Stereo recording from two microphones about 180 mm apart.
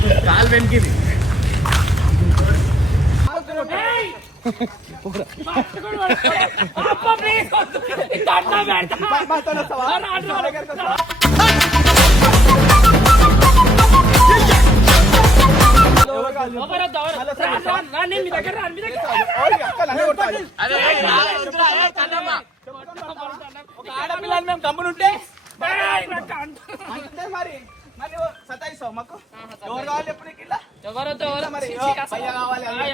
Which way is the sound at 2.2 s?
Centre (ahead or behind).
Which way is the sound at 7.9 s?
5° right (ahead or behind).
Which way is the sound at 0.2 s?
Centre (ahead or behind).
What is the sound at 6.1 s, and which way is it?
Speech, 70° right (ahead or behind).